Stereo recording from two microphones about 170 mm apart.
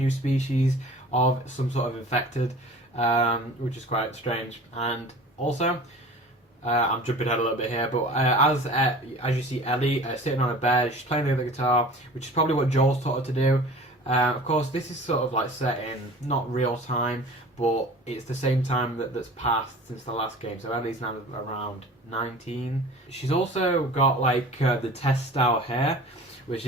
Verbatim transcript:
new species of some sort of infected, um, which is quite strange. And also, uh, I'm jumping ahead a little bit here, but uh, as uh, as you see Ellie uh, sitting on a bed, she's playing the guitar, which is probably what Joel's taught her to do. Uh, of course, this is sort of like set in not real time, but it's the same time that, that's passed since the last game. So Ellie's now around nineteen. She's also got like uh, the test style hair, which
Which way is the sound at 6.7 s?
40° left (ahead or behind).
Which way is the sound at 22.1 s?
40° left (ahead or behind).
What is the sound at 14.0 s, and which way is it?
Speech, 35° left (ahead or behind).